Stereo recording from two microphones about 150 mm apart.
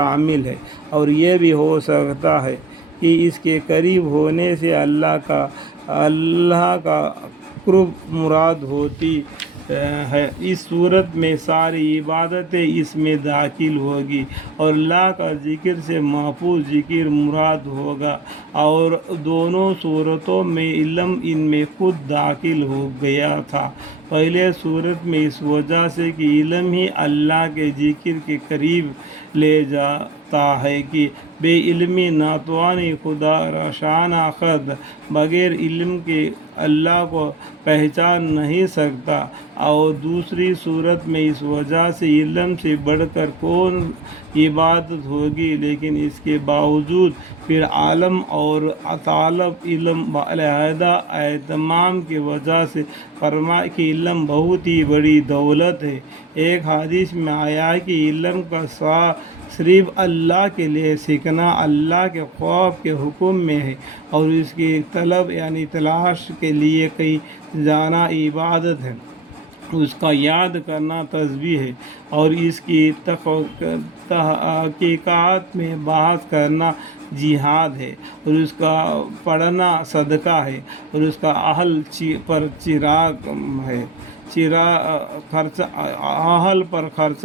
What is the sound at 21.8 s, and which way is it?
Speech, 50° right (ahead or behind).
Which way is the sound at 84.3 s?
50° right (ahead or behind).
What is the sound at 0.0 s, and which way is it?
Speech, 25° right (ahead or behind).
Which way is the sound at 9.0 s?
50° right (ahead or behind).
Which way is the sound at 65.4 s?
55° right (ahead or behind).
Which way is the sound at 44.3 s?
50° right (ahead or behind).